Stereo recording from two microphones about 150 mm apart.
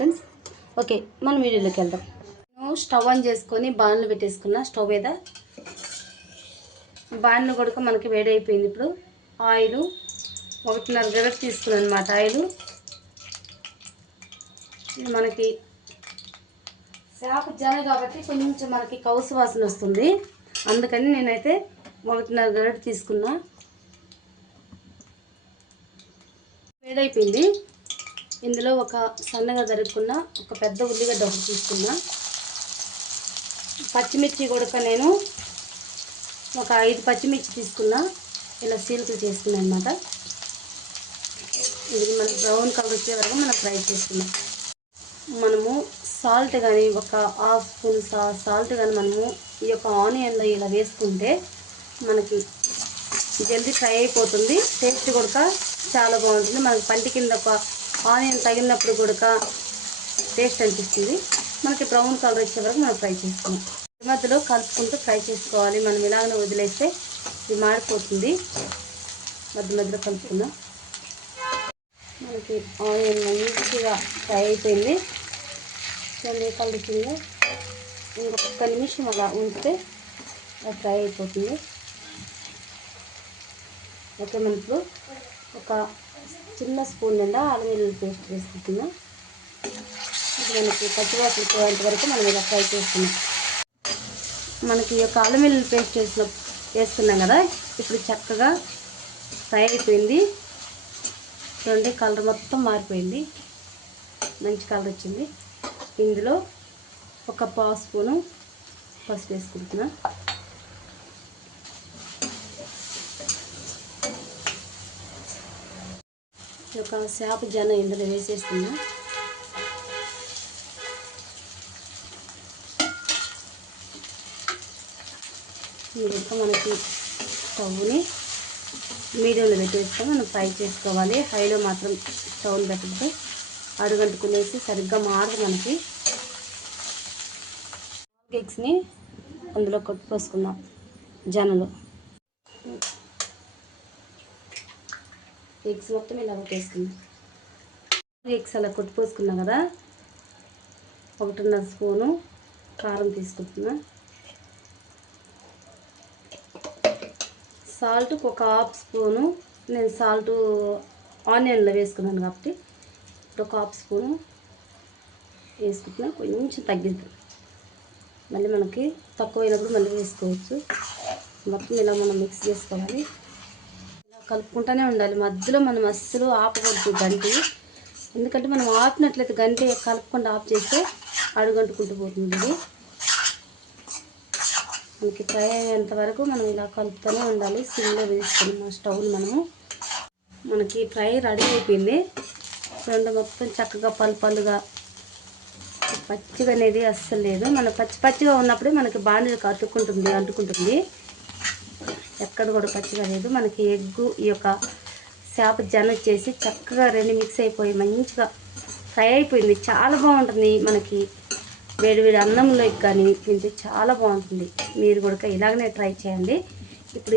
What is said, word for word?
Friends okay మనం వీడియోలోకి వెళ్దాం. నేను స్టవ్ ఆన్ చేసుకొని బాణలు పెట్టేసుకున్నా. స్టవ్ మీద బాణలు కూడా మనకి వేడి అయిపోయింది. ఇప్పుడు ఆయిల్ ఒకటిన్నర గరిటె తీసుకున్నాను అనమాట. ఆయిల్ మనకి చేప జన కాబట్టి కొంచెం మనకి కౌసు వాసన వస్తుంది, అందుకని నేనైతే ఒకటిన్నర గరిటె తీసుకున్నా. వేడైపోయింది. ఇందులో ఒక సన్నగా తరుక్కున్న ఒక పెద్ద ఉల్లిగడ్డ ఒకటి తీసుకున్నా. పచ్చిమిర్చి కూడా నేను ఒక ఐదు పచ్చిమిర్చి తీసుకున్నా. ఇలా సీల్కులు చేసుకున్నాను అనమాట. ఇది మనకి బ్రౌన్ కలర్ వచ్చే వరకు మనం ఫ్రై చేసుకున్నాం. మనము సాల్ట్ కానీ ఒక హాఫ్ స్పూన్ సా సాల్ట్ కానీ మనము ఈ యొక్క ఆనియన్లో ఇలా వేసుకుంటే మనకి జల్దీ ఫ్రై అయిపోతుంది. టేస్ట్ కూడా చాలా బాగుంటుంది. మనకి పంటి కింద ఒక ఆనియన్ తగిలినప్పుడు కూడా టేస్ట్ అనిపిస్తుంది. మనకి బ్రౌన్ కలర్ వచ్చే వరకు మనం ఫ్రై చేసుకున్నాం. ఈ మధ్యలో కలుపుకుంటూ ఫ్రై చేసుకోవాలి. మనం ఇలాగనే వదిలేస్తే ఇది మాడిపోతుంది. మధ్య మధ్యలో కలుపుకున్నాం. మనకి ఆనియన్ మంచిగా ఫ్రై అయిపోయింది. రెండు కలుపుతుంది. ఇంకొక నిమిషం అలా ఉంచితే అది ఫ్రై అయిపోతుంది. ఓకే, మనం ఇప్పుడు ఒక చిన్న స్పూన్ నిండా అల్లం వెల్లుల్లి పేస్ట్ వేసుకుంటున్నాం. ఇది మనకి పచ్చివాసన పోయేంత వరకు మనం ఇలా ఫ్రై చేస్తున్నాం. మనకి ఈ యొక్క అల్లం వెల్లుల్లి పేస్ట్ వేసిన వేస్తున్నాం కదా, ఇప్పుడు చక్కగా ఫ్రై అయిపోయింది. చూడండి, కలర్ మొత్తం మారిపోయింది. మంచి కలర్ వచ్చింది. ఇందులో ఒక పావు స్పూను పసుపు వేసుకుంటున్నా. ఒక చేప జన ఇందులో వేసేస్తున్నా. ఇంకా మనకి స్టవ్ని మీడియంలో పెట్టేస్తాం. మనం ఫ్రై చేసుకోవాలి. హైలో మాత్రం స్టవ్ని పెట్టద్దు, అడుగంటుకునేసి సరిగ్గా మారదు మనకి. ఎగ్స్ని అందులో కొట్టుకోసుకున్నాం జనలు. ఎగ్స్ మొత్తం ఇలా కొట్టేసుకున్నాం. ఎగ్స్ అలా కొట్టుకోసుకున్నాం కదా, ఒకటిన్నర స్పూను కారం తీసుకుంటున్నా. సాల్ట్ ఒక హాఫ్ స్పూను, నేను సాల్ట్ ఆనియన్లో వేసుకున్నాను కాబట్టి ఒక హాఫ్ స్పూను వేసుకుంటున్నా. కొంచెం తగ్గిద్దాం, మళ్ళీ మనకి తక్కువైనప్పుడు మళ్ళీ వేసుకోవచ్చు. మొత్తం ఇలా మనం మిక్స్ చేసుకోవాలి. ఇలా కలుపుకుంటూనే ఉండాలి. మధ్యలో మనం అస్సలు ఆపకూడదు గంటి, ఎందుకంటే మనం ఆపినట్లయితే గంటి కలుపుకుండా ఆఫ్ చేస్తే అడుగంటుకుంటూ పోతుంది. ఇది మనకి ఫ్రై అయ్యేంత వరకు మనం ఇలా కలుపుతూనే ఉండాలి. సిమ్లో వేసుకున్నాం స్టవ్ని మనము. మనకి ఫ్రై రెడీ అయిపోయింది. చూడండి, మొత్తం చక్కగా పలు పలుగా పచ్చిగా అనేది అస్సలు లేదు. మన పచ్చి పచ్చిగా ఉన్నప్పుడే మనకి బాండీలకు అతుక్కుంటుంది అంటుకుంటుంది. ఎక్కడ కూడా పచ్చిగా లేదు. మనకి ఎగ్గు ఈ యొక్క చేప జన వచ్చేసి చక్కగా రెండు మిక్స్ అయిపోయి మంచిగా ఫ్రై అయిపోయింది. చాలా బాగుంటుంది. మనకి వేడి వేడి అన్నంలో కానీ తింటే చాలా బాగుంటుంది. మీరు కూడా ఇలాగనే ట్రై చేయండి. ఇప్పుడు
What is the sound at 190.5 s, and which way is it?
Speech, 60° right (ahead or behind).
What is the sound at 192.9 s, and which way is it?
A woman's voice, 90° right.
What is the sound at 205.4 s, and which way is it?
Speech, 90° right.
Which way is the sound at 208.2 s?
70° right (ahead or behind).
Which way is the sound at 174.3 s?
85° right.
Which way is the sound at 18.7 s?
60° right (ahead or behind).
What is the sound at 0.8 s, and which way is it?
A woman's voice, 40° right (ahead or behind).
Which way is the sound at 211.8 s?
70° right (ahead or behind).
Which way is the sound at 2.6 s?
50° right (ahead or behind).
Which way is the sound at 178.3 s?
90° right.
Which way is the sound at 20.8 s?
75° right (ahead or behind).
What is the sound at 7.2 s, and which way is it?
Speech, 75° right (ahead or behind).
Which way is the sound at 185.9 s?
90° right.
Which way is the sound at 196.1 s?
90° right.